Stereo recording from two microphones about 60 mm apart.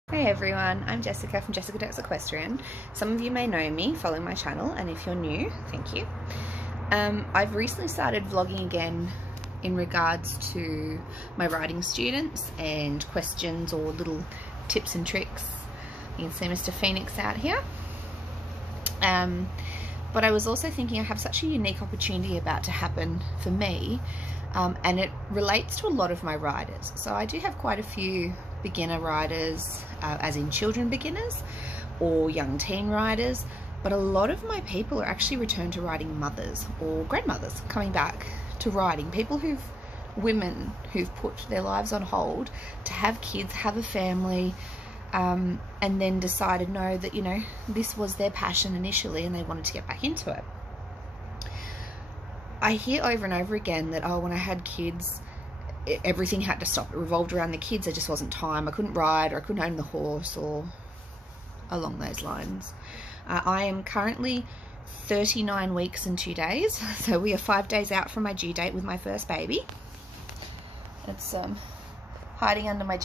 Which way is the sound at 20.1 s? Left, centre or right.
Right.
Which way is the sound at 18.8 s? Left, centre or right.
Right.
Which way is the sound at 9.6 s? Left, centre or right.
Right.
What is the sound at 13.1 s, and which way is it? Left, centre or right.
A woman's voice, centre.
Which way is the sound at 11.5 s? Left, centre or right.
Centre.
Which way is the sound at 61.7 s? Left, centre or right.
Centre.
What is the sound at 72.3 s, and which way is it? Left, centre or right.
A woman's voice, right.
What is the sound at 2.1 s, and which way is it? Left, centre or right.
A woman's voice, right.